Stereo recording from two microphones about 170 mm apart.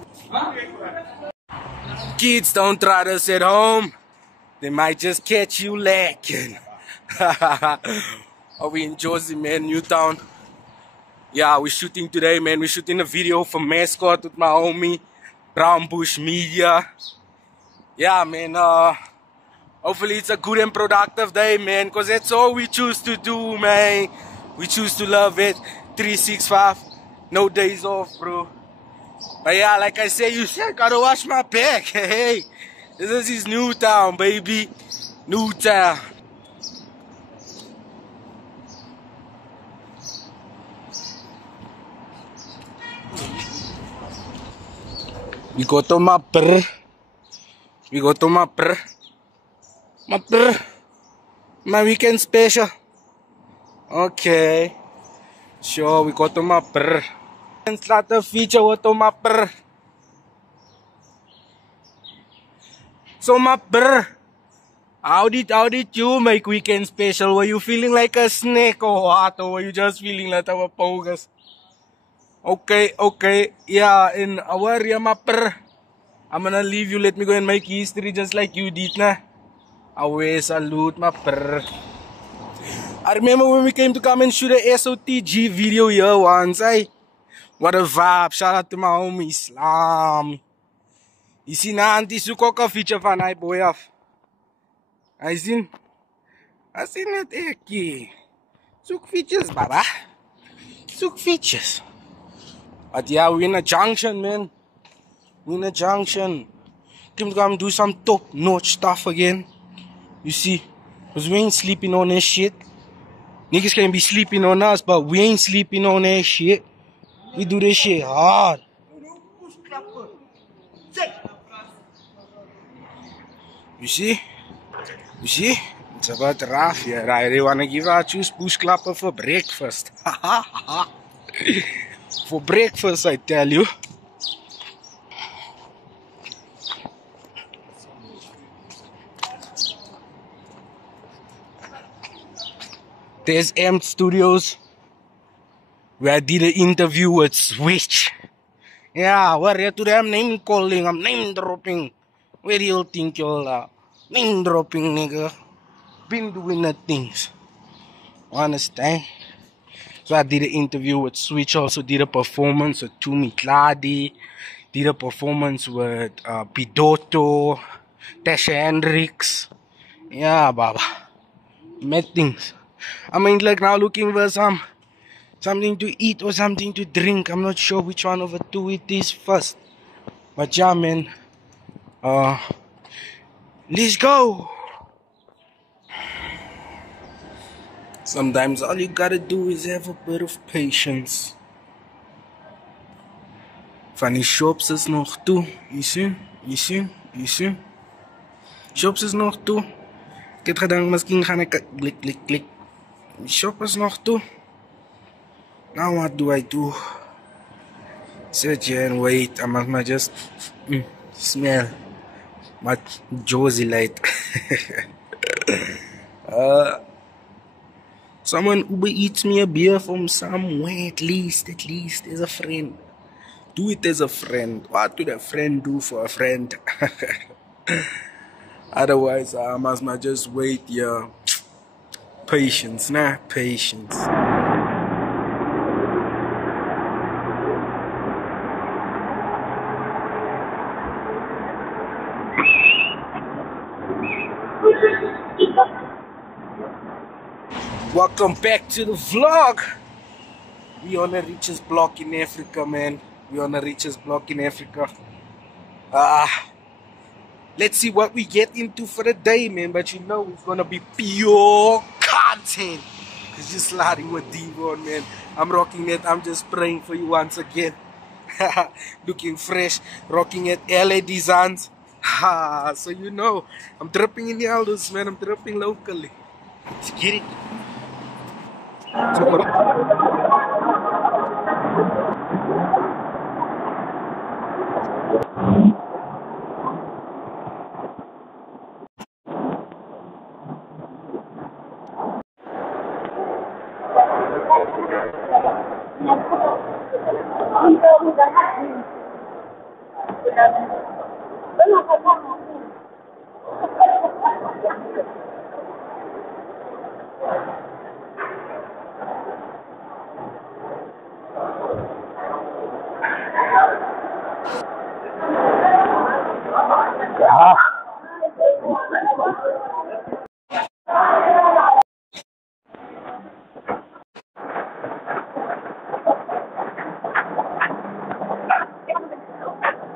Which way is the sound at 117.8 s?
45° right (ahead or behind).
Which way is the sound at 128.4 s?
15° right (ahead or behind).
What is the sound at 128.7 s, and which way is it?
Speech, 5° right (ahead or behind).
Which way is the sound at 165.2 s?
20° right (ahead or behind).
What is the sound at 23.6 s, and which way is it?
Speech, 15° right (ahead or behind).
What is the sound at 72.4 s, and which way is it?
Speech, 5° left (ahead or behind).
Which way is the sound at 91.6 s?
5° right (ahead or behind).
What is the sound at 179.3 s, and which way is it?
Speech, 15° right (ahead or behind).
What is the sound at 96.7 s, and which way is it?
Speech, 10° right (ahead or behind).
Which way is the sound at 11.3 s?
5° right (ahead or behind).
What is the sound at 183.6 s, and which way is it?
A man's voice, 15° right (ahead or behind).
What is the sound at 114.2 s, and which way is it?
Speech, 15° right (ahead or behind).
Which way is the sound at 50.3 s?
35° right (ahead or behind).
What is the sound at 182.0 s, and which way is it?
Speech, 10° right (ahead or behind).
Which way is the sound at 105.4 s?
15° right (ahead or behind).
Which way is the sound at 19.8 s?
15° right (ahead or behind).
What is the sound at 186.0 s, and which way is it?
Gasp, 5° right (ahead or behind).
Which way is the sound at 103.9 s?
25° right (ahead or behind).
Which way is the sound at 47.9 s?
15° right (ahead or behind).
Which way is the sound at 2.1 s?
15° right (ahead or behind).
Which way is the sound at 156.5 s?
10° right (ahead or behind).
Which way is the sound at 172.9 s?
5° right (ahead or behind).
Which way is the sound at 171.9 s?
25° right (ahead or behind).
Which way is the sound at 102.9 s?
15° right (ahead or behind).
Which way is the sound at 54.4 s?
5° left (ahead or behind).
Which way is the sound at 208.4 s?
5° right (ahead or behind).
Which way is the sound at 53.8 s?
20° right (ahead or behind).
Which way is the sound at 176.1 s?
5° right (ahead or behind).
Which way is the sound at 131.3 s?
5° right (ahead or behind).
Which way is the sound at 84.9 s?
5° right (ahead or behind).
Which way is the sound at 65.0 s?
10° left (ahead or behind).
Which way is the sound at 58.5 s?
45° right (ahead or behind).